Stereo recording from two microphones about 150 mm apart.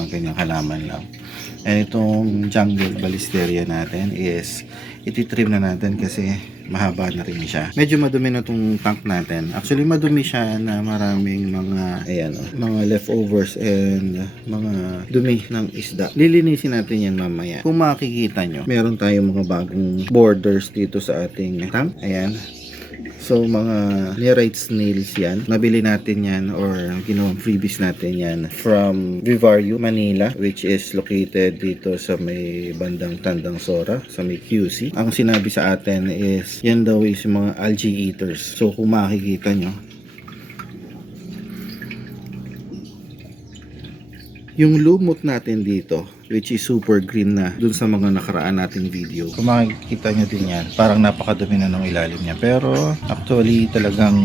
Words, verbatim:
Ganyang halaman lang. And itong jungle balisteria natin is ititrim na natin kasi mahaba na rin siya. Medyo madumi na itong tank natin. Actually, madumi siya na maraming mga, ayan, mga leftovers and mga dumi ng isda. Lilinisin natin yan mamaya. Kung makikita nyo, meron tayong mga bagong borders dito sa ating tank. Ayan. So, mga nerite snails yan. Nabili natin yan or ginawang freebies natin yan from Vivario, Manila, which is located dito sa may bandang Tandang Sora, sa may Q C. Ang sinabi sa atin is, yan daw is mga algae eaters. So, kung makikita nyo, yung lumot natin dito, which is super green na dun sa mga nakaraan nating video. Kung makikita nyo din yan, parang napakadumi na ng ilalim niya. Pero actually talagang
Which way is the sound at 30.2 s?
15° left (ahead or behind).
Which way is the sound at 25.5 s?
5° left (ahead or behind).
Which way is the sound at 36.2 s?
10° left (ahead or behind).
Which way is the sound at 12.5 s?
25° right (ahead or behind).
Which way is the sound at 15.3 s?
5° left (ahead or behind).